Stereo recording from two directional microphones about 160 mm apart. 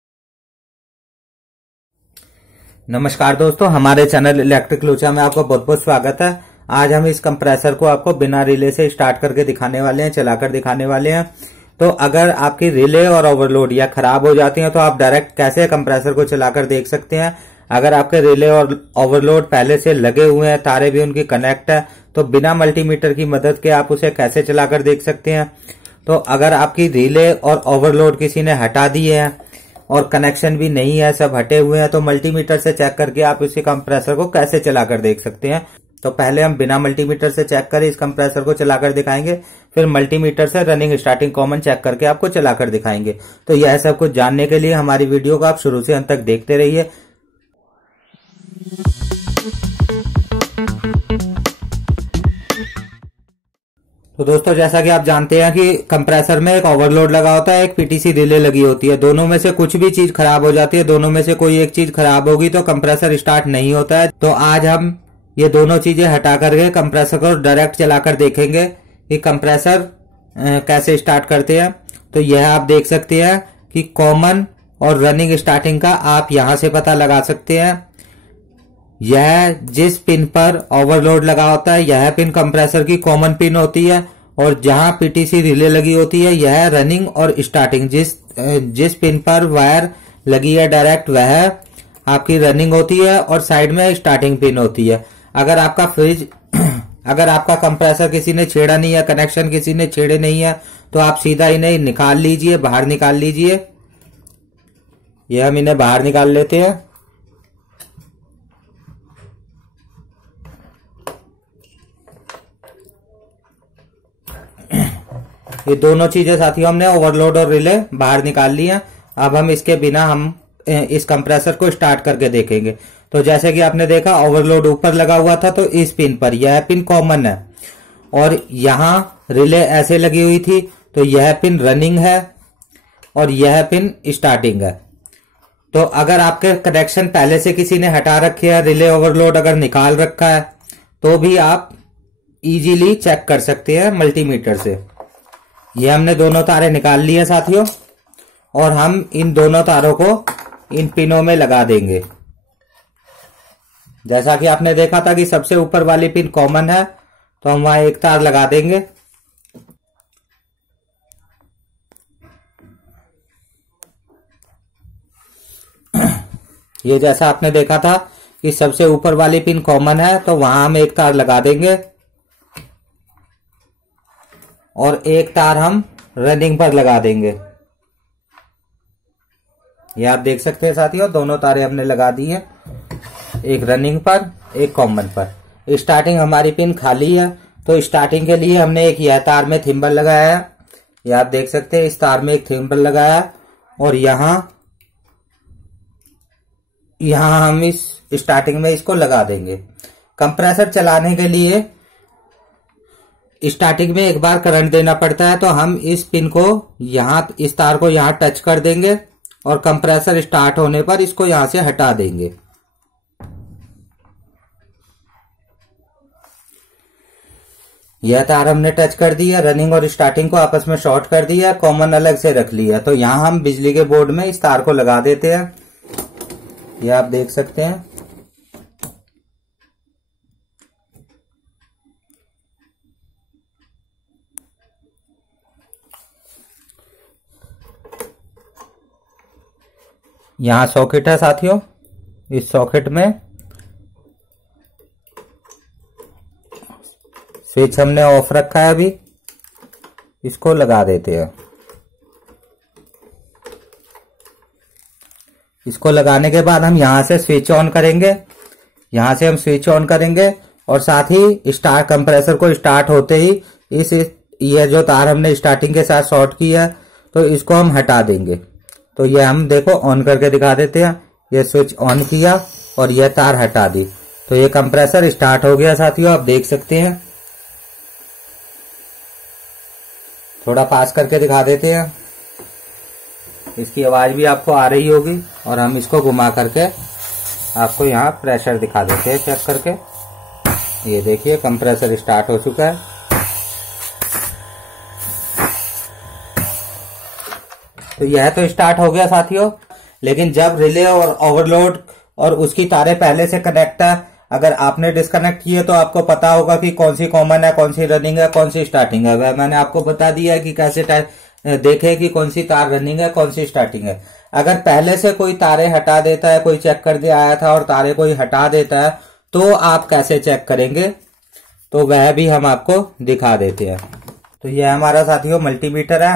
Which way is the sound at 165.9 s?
40° left (ahead or behind).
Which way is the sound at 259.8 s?
20° left (ahead or behind).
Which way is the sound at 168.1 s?
40° left (ahead or behind).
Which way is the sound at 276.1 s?
40° left (ahead or behind).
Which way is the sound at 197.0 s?
50° left (ahead or behind).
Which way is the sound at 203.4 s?
40° left (ahead or behind).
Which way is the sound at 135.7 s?
55° left (ahead or behind).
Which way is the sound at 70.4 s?
55° left (ahead or behind).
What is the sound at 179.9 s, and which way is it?
Speech, 50° left (ahead or behind).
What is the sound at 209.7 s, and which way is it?
Speech, 35° left (ahead or behind).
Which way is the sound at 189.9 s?
20° left (ahead or behind).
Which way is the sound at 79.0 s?
55° left (ahead or behind).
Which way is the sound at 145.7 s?
55° left (ahead or behind).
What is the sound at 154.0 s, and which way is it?
Speech, 30° left (ahead or behind).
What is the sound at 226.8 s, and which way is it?
Speech, 25° left (ahead or behind).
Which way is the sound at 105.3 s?
45° left (ahead or behind).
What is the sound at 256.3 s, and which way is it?
Speech, 25° left (ahead or behind).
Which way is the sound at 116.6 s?
45° left (ahead or behind).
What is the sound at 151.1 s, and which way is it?
Speech, 45° left (ahead or behind).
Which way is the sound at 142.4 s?
55° left (ahead or behind).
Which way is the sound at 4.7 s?
25° left (ahead or behind).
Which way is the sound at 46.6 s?
15° left (ahead or behind).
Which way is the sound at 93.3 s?
45° left (ahead or behind).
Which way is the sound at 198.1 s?
20° left (ahead or behind).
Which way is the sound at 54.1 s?
60° left (ahead or behind).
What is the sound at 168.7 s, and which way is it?
Speech, 40° left (ahead or behind).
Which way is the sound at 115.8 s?
45° left (ahead or behind).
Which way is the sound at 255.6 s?
25° left (ahead or behind).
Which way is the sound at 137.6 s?
65° left (ahead or behind).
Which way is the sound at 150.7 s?
60° left (ahead or behind).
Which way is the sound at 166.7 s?
30° left (ahead or behind).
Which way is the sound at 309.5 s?
75° left (ahead or behind).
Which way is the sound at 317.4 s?
25° left (ahead or behind).